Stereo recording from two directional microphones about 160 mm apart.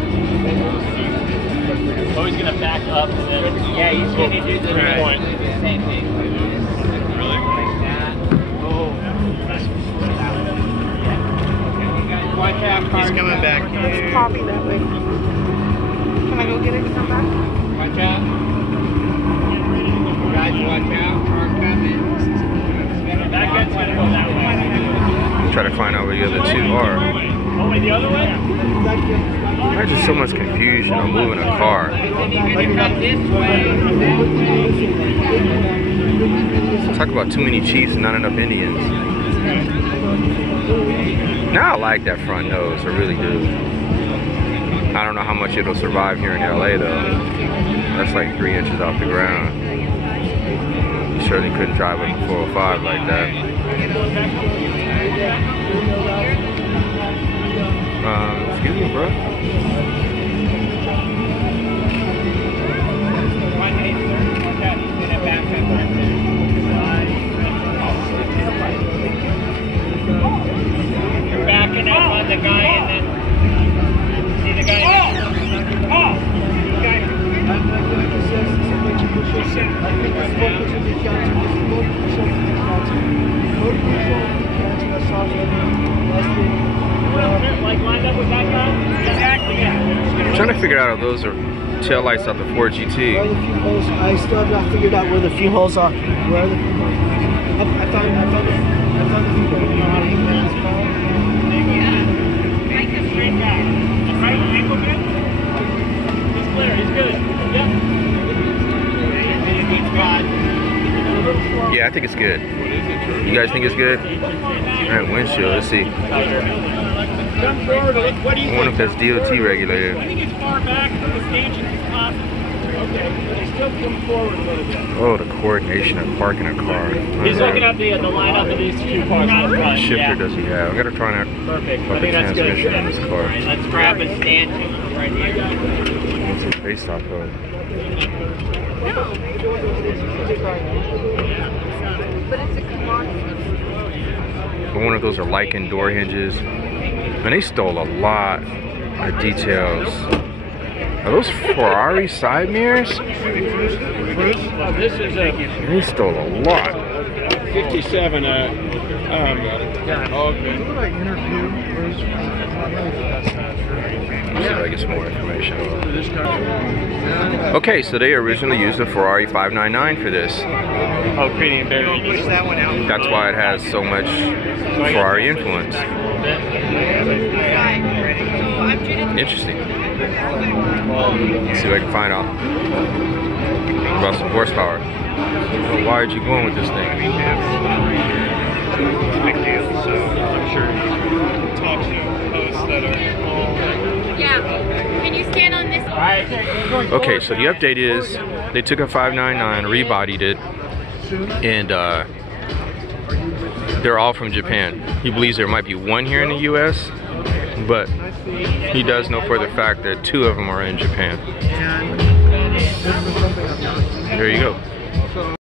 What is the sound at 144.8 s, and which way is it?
Speech, 15° right (ahead or behind).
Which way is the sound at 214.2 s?
5° right (ahead or behind).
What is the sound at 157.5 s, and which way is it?
Speech, 35° left (ahead or behind).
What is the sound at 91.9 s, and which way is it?
Speech, 5° left (ahead or behind).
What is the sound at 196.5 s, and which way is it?
Speech, 10° right (ahead or behind).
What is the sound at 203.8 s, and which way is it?
Speech, 5° right (ahead or behind).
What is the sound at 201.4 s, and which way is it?
Speech, 5° right (ahead or behind).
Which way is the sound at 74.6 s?
70° right (ahead or behind).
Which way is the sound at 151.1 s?
5° right (ahead or behind).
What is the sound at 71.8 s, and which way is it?
Vehicle, 60° right (ahead or behind).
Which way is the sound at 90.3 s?
5° left (ahead or behind).